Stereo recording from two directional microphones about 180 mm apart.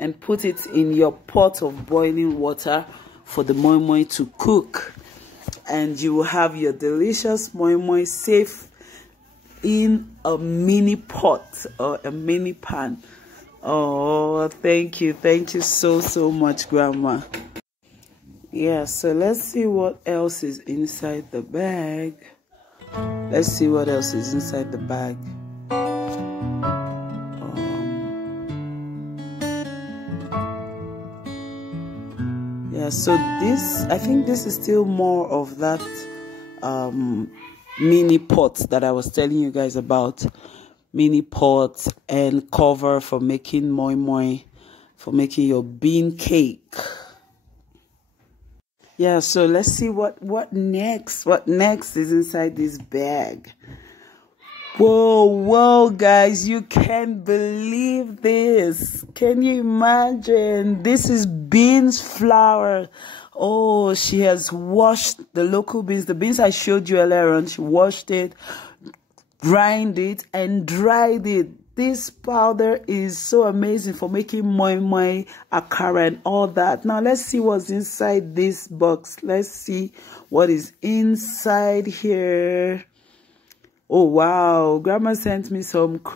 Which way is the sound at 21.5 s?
Centre (ahead or behind).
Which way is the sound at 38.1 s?
40° left (ahead or behind).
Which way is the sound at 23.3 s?
15° left (ahead or behind).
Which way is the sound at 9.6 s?
20° left (ahead or behind).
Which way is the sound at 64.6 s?
30° left (ahead or behind).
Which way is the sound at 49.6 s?
25° left (ahead or behind).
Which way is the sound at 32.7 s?
20° left (ahead or behind).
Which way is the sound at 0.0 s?
10° left (ahead or behind).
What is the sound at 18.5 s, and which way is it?
Speech, 15° left (ahead or behind).